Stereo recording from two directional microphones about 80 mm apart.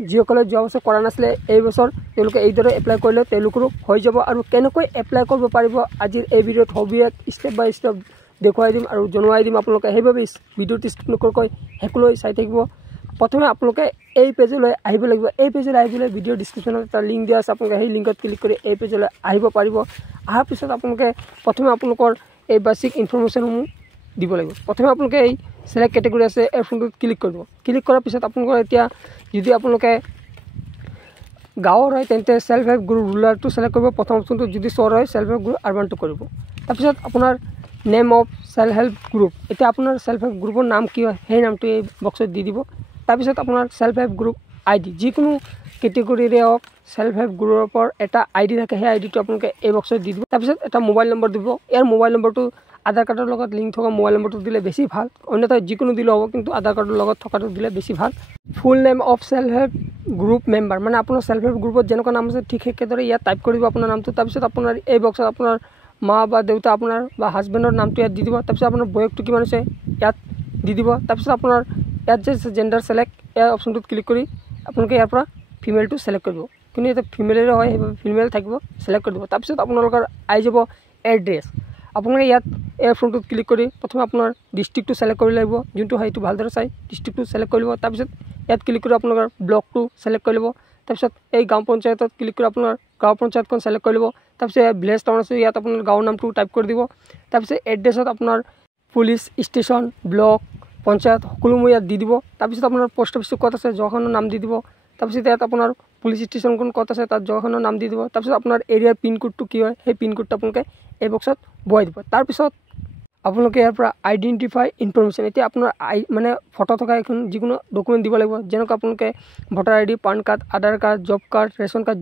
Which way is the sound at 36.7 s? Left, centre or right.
Centre.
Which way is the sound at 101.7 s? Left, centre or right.
Centre.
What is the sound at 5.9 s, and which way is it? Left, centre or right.
Speech, right.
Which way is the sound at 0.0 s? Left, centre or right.
Right.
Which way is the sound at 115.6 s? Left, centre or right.
Right.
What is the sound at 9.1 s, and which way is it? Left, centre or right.
Speech, right.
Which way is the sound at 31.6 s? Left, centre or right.
Centre.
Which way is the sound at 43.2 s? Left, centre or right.
Centre.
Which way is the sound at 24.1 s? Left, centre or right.
Centre.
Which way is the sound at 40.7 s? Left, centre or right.
Centre.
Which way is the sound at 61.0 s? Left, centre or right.
Centre.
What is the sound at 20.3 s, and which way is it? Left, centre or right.
Speech, right.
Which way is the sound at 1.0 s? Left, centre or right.
Right.